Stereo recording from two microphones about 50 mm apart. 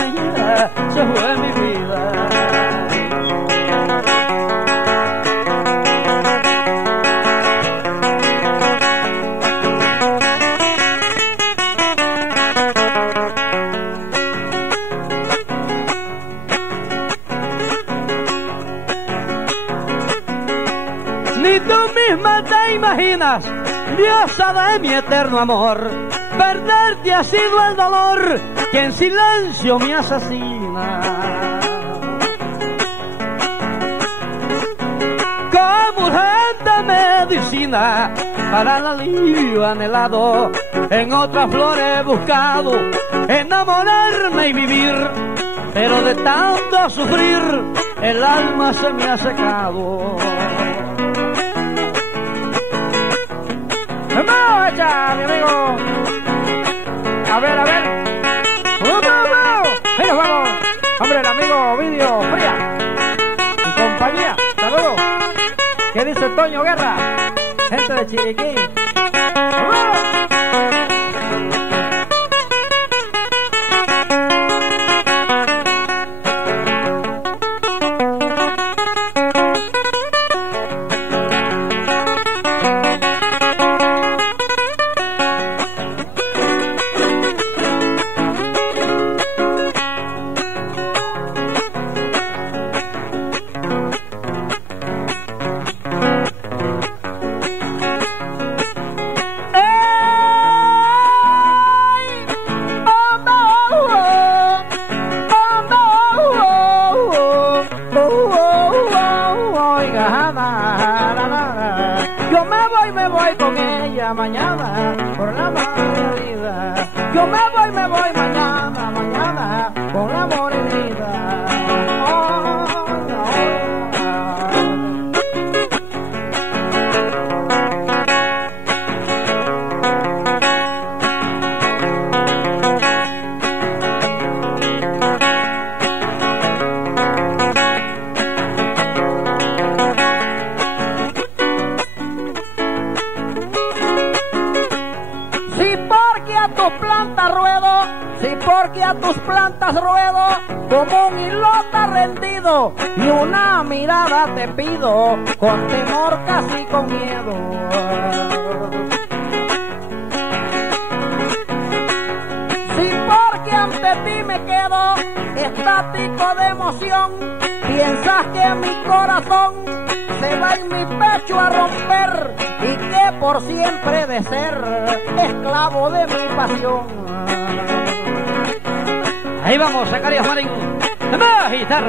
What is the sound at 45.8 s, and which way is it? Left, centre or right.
A man's voice, left.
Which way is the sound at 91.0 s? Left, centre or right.
Left.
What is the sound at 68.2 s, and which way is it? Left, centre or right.
Music, left.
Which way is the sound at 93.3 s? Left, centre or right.
Left.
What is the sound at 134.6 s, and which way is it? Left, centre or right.
Music, left.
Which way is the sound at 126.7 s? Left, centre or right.
Left.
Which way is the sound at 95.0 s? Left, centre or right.
Left.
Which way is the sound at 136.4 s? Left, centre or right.
Left.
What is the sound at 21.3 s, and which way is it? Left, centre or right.
Music, left.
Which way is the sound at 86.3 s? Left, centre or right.
Left.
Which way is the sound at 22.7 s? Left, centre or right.
Left.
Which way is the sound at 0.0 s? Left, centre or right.
Left.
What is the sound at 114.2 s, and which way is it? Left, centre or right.
Music, left.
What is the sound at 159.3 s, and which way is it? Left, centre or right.
Music, left.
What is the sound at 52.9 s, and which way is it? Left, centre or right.
Music, left.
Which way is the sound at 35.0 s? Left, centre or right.
Left.